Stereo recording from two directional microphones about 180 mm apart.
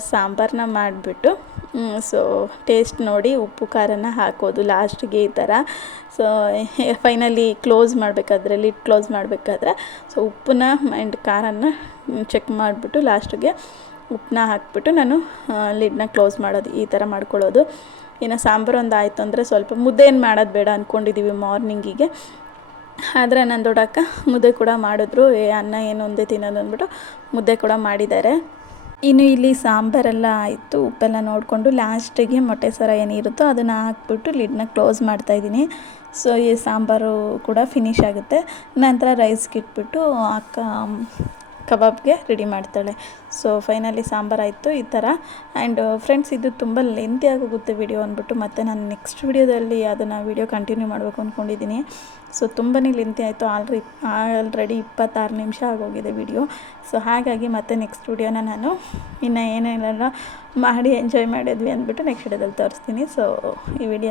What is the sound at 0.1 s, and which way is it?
A woman's voice, 45° left (ahead or behind).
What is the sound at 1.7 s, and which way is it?
A woman's voice, 30° left (ahead or behind).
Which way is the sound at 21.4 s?
45° left (ahead or behind).